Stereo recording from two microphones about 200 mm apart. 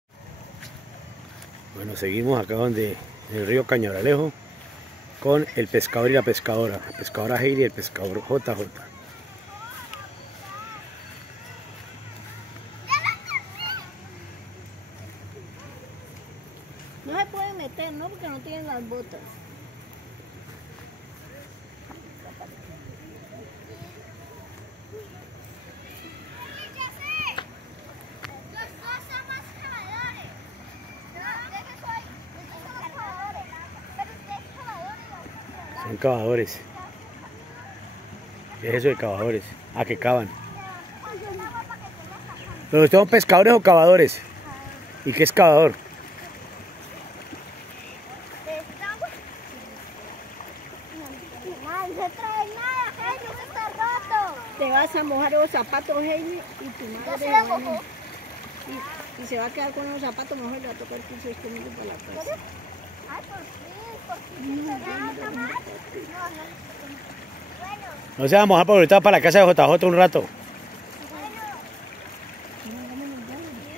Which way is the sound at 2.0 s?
20° right (ahead or behind).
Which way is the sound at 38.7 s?
5° right (ahead or behind).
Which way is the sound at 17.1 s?
65° right (ahead or behind).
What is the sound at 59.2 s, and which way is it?
Speech, 65° right (ahead or behind).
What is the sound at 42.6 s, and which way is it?
Speech, 15° right (ahead or behind).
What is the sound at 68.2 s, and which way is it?
Speech, 5° right (ahead or behind).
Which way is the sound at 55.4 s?
55° right (ahead or behind).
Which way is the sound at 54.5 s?
60° right (ahead or behind).